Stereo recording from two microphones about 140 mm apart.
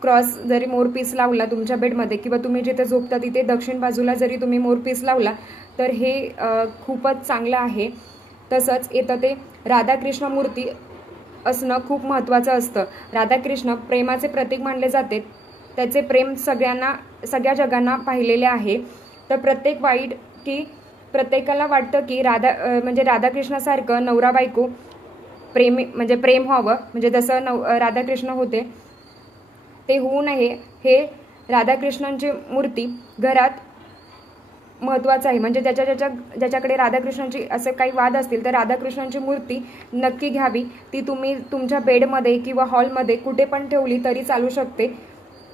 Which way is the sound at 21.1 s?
20° right (ahead or behind).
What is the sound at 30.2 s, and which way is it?
A woman's voice, 20° right (ahead or behind).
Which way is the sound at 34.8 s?
20° right (ahead or behind).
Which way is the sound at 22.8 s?
15° right (ahead or behind).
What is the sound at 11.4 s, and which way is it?
A woman's voice, 10° right (ahead or behind).